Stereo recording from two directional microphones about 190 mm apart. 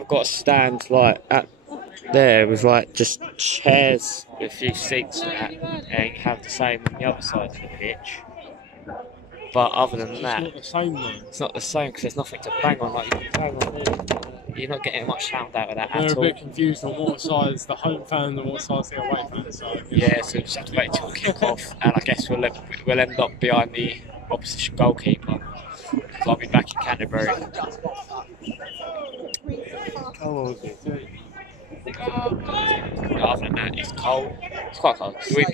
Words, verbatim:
I've got a stand like at there with like just chairs with a few seats and that, and you have the same on the other side of the pitch. But other than that, it's not the same though. It's not the same because there's nothing to bang on. Like you can bang on there, you're not getting much sound out of that They're at all. They're a bit confused on what side's the home fans and what side's the away fans side. Yeah, so we just have to wait till kick off, and I guess we'll we'll end up behind the opposition goalkeeper. I'll be back in Canterbury. How old is it? Other than that, it's cold. It's quite cold.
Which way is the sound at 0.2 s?
50° right (ahead or behind).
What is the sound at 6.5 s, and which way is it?
Speech, 35° left (ahead or behind).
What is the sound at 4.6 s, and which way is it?
Speech, 10° right (ahead or behind).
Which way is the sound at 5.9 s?
5° left (ahead or behind).